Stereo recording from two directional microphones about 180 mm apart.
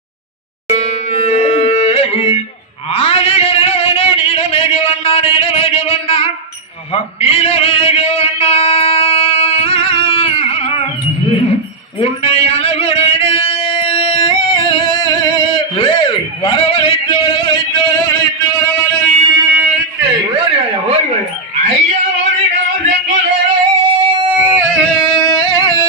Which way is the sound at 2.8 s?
30° left (ahead or behind).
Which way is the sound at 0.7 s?
35° left (ahead or behind).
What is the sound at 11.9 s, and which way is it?
Speech, 30° left (ahead or behind).